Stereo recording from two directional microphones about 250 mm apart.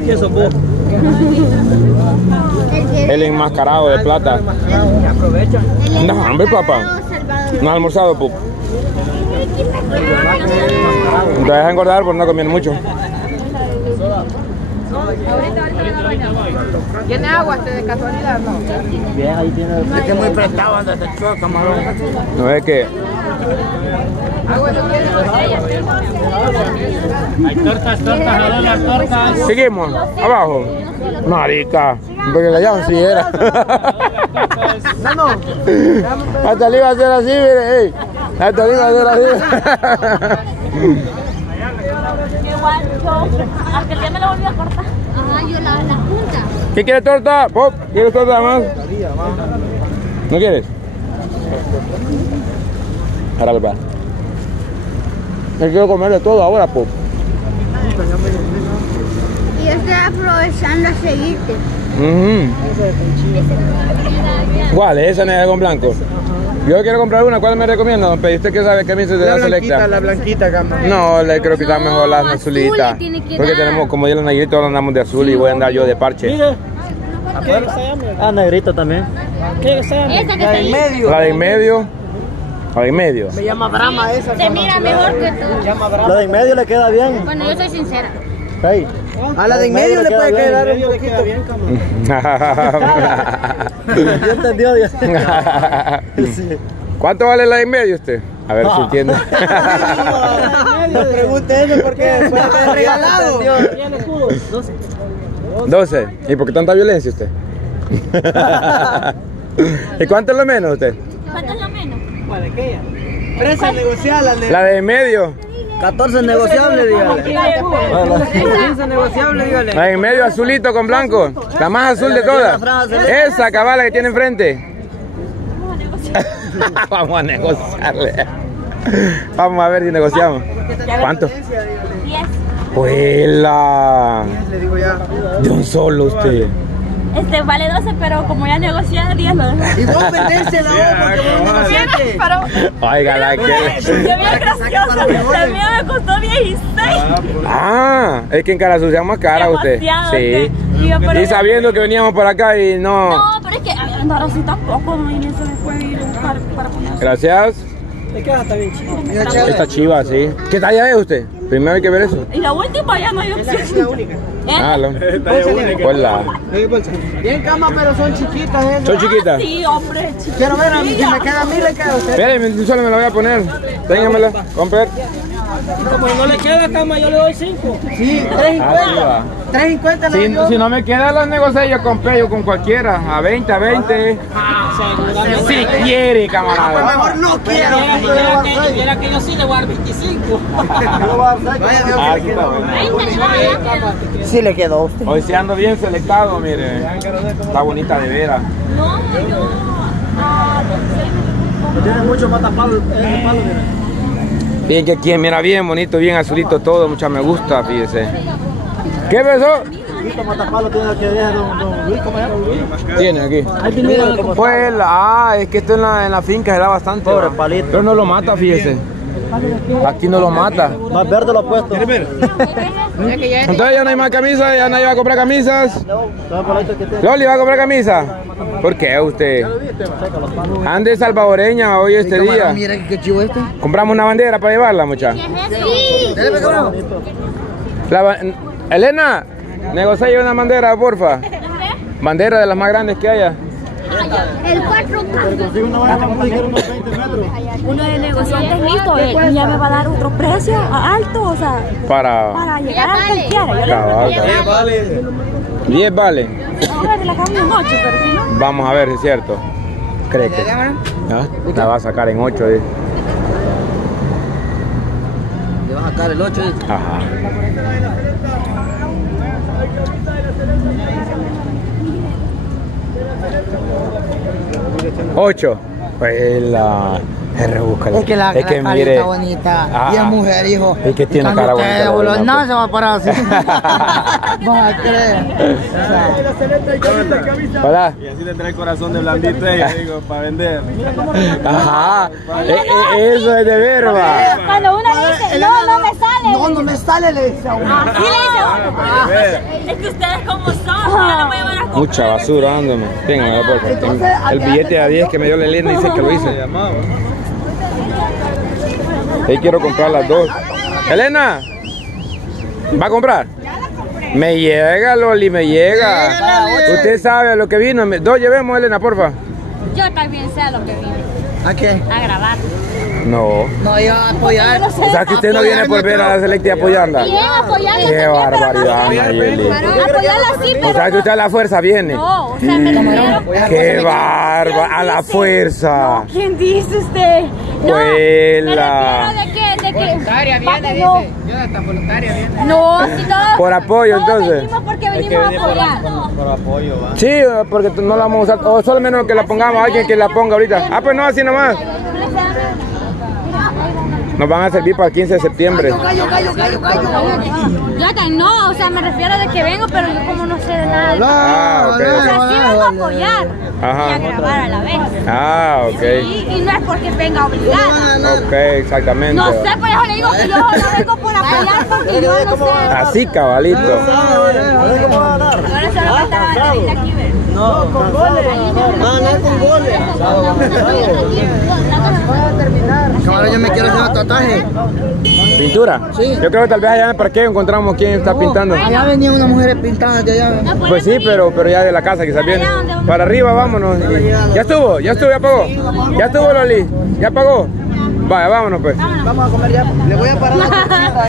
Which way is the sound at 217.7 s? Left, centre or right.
Right.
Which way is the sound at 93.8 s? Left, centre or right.
Left.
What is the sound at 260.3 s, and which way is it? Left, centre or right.
A man's voice, right.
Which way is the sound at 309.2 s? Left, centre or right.
Centre.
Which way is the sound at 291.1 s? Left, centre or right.
Right.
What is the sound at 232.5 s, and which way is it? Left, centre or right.
Speech, left.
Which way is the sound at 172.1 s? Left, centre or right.
Right.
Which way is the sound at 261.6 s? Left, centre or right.
Centre.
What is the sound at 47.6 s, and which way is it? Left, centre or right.
Speech, centre.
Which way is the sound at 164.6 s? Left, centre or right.
Centre.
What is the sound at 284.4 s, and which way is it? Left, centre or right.
Speech, right.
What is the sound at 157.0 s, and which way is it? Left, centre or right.
Speech, right.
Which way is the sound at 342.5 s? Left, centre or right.
Centre.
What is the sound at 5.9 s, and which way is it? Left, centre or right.
Speech, right.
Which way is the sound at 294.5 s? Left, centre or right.
Centre.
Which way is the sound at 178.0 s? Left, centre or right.
Centre.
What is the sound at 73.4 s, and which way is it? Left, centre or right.
Speech, centre.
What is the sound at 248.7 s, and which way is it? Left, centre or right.
A woman's voice, left.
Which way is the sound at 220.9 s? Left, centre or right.
Left.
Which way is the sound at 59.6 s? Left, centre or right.
Left.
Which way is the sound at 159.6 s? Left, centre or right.
Centre.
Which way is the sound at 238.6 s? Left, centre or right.
Centre.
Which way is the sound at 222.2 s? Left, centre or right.
Centre.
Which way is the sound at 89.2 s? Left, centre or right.
Right.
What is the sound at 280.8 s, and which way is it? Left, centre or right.
Speech, centre.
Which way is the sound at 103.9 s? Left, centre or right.
Centre.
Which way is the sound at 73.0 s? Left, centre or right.
Right.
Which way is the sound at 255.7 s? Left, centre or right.
Right.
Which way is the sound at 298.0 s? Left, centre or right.
Left.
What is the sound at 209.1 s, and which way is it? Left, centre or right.
Speech, centre.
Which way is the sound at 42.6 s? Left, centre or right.
Centre.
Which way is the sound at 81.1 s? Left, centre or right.
Centre.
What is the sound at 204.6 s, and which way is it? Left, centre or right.
Speech, centre.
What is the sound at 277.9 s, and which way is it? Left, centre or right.
A man's voice, centre.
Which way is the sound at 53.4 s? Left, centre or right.
Right.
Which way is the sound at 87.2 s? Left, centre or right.
Right.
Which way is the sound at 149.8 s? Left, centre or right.
Centre.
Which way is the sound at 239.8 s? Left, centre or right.
Right.